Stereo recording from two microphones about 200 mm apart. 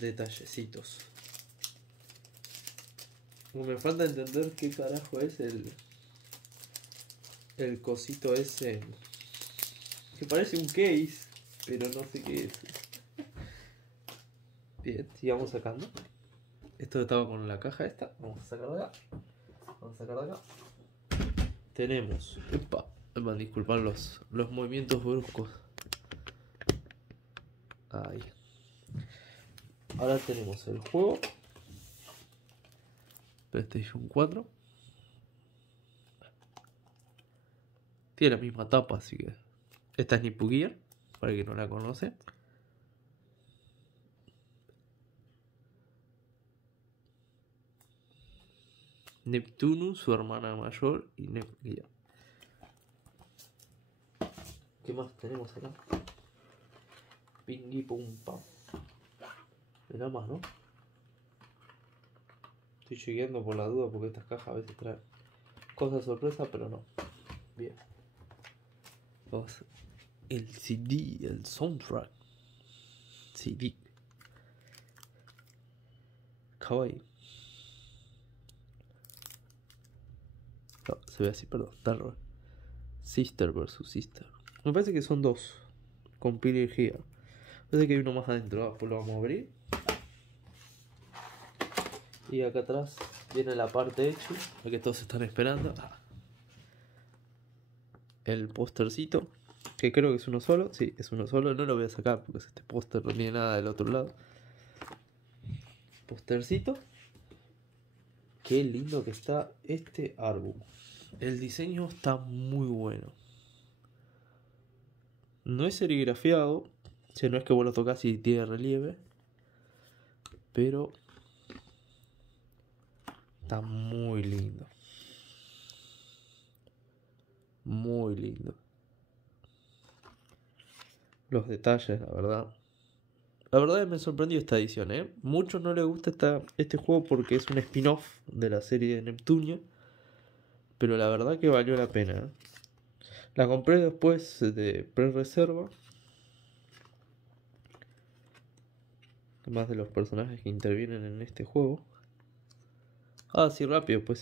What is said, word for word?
detallecitos. Me falta entender qué carajo es el el cosito ese que parece un case, pero no sé qué es. Bien, sigamos sacando. Esto estaba con la caja esta. Vamos a sacar de acá. Vamos a sacar de acá. Tenemos. Epa, me disculpan los, los movimientos bruscos. Ahí. Ahora tenemos el juego. PlayStation cuatro. Tiene la misma tapa, así que. Esta es Nippon Gear, para el que no la conoce. Neptuno, su hermana mayor y Nippon Gear. ¿Qué más tenemos acá? Pingui pum pam. Nada más, ¿no? Estoy chequeando por la duda porque estas cajas a veces traen cosas sorpresa, pero no. Bien. Vamos. El C D, el soundtrack. C D. Kawaii. No, se ve así, perdón. Terror. Sister versus Sister. Me parece que son dos. Con Pili Gia. Me parece que hay uno más adentro. Después lo vamos a abrir. Y acá atrás viene la parte hecha. La que todos están esperando. El póstercito. Que creo que es uno solo. Sí, es uno solo. No lo voy a sacar porque este póster no tiene nada del otro lado. Póstercito. Qué lindo que está este álbum. El diseño está muy bueno. No es serigrafiado. O sea, no es que vos lo tocas y tiene relieve. Pero está muy lindo. Muy lindo. Los detalles, la verdad. La verdad me sorprendió esta edición, ¿eh? Muchos no les gusta esta, este juego porque es un spin-off de la serie de Neptunia. Pero la verdad que valió la pena, ¿eh? La compré después de pre-reserva. Más de los personajes que intervienen en este juego. Ah, sí, rápido, pues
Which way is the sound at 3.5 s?
50° right (ahead or behind).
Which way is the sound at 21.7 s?
35° right (ahead or behind).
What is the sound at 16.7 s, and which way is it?
Speech, 50° right (ahead or behind).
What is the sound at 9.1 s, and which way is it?
Crumpling, 45° right (ahead or behind).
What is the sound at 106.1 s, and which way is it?
Speech, 50° right (ahead or behind).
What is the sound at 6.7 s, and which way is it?
Typewriter, 45° right (ahead or behind).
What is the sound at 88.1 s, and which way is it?
Speech, 45° right (ahead or behind).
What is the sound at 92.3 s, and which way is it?
Speech, 30° right (ahead or behind).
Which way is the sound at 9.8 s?
50° right (ahead or behind).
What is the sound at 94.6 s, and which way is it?
Speech, 35° right (ahead or behind).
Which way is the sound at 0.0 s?
50° right (ahead or behind).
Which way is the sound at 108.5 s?
25° right (ahead or behind).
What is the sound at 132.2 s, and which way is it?
Speech, 30° right (ahead or behind).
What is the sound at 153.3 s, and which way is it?
Speech, 30° right (ahead or behind).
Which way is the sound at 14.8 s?
55° right (ahead or behind).